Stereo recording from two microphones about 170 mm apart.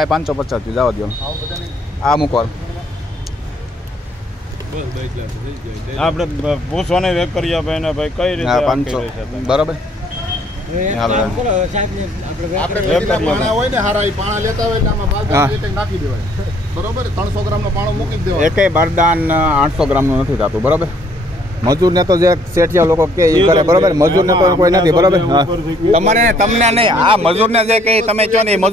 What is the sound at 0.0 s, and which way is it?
Speech, centre (ahead or behind).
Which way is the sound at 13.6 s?
40° right (ahead or behind).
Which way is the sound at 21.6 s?
20° right (ahead or behind).